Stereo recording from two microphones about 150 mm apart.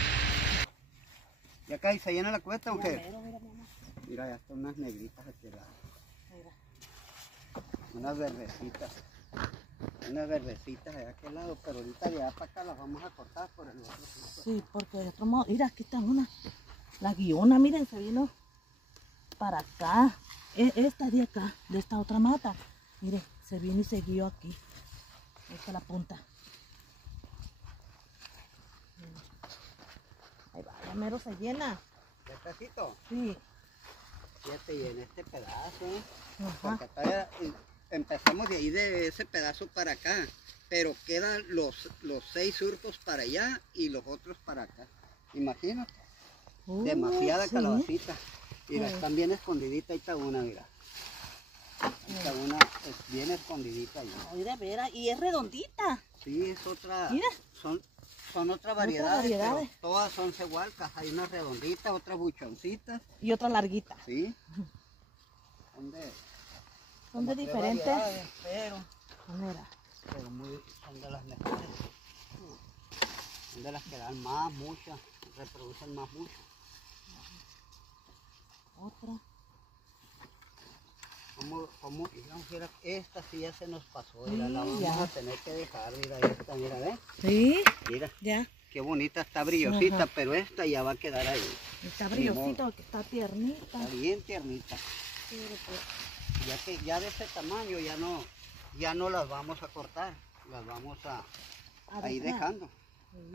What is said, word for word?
¿Y acá se llena la cubeta, mujer? Mira, mira, mira. Mira, ya están unas negritas aquí al lado. Mira. Unas verdecitas. Unas verdecitas de aquel lado, pero ahorita de allá para acá las vamos a cortar por el otro punto. Sí, porque de otro modo, mira, aquí están unas. La guiona, miren, se vino para acá. Esta de acá, de esta otra mata. Miren, se vino y se guió aquí. Esta es la punta. Ahí va, ya mero se llena. ¿Ya pedacito? Sí. Fíjate, y en este pedazo, ¿eh? Ajá. Porque todavía empezamos de ahí de ese pedazo para acá. Pero quedan los, los seis surcos para allá y los otros para acá. Imagínate. Uh, Demasiada sí. calabacita. Mira, sí. Están bien escondiditas. Ahí está una, mira. Ahí está una, es bien escondidita. Ay, de veras, y es redondita. Sí, es otra. Mira. Son, son otras variedades, otra variedades. Pero todas son cehualcas. Hay unas redonditas, otras buchoncitas. Y otras larguitas. Sí. Son de, son de diferentes. Pero, mira. pero muy, son de las mejores. Son de las que dan más, muchas. Reproducen más mucho. Otra. Como, como, mira, esta sí ya se nos pasó, mira, sí, la vamos ya. a tener que dejar, mira esta, mira, ¿ves? Sí, mira, ya. Qué bonita, está brillosita, ajá. pero esta ya va a quedar ahí. Está brillosita, que está tiernita. Está bien tiernita. Sí, pues. Ya que ya de ese tamaño ya no, ya no las vamos a cortar, las vamos a, a, a ir dejando.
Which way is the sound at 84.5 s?
20° left (ahead or behind).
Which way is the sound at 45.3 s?
25° left (ahead or behind).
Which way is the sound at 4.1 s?
25° left (ahead or behind).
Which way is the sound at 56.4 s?
90° left.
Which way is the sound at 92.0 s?
90° left.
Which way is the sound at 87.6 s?
5° right (ahead or behind).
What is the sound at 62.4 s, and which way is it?
Speech, 75° left (ahead or behind).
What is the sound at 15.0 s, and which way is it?
Speech, 90° left.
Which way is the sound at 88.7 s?
Centre (ahead or behind).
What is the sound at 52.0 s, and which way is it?
Speech, 20° left (ahead or behind).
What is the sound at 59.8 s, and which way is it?
Speech, 90° left.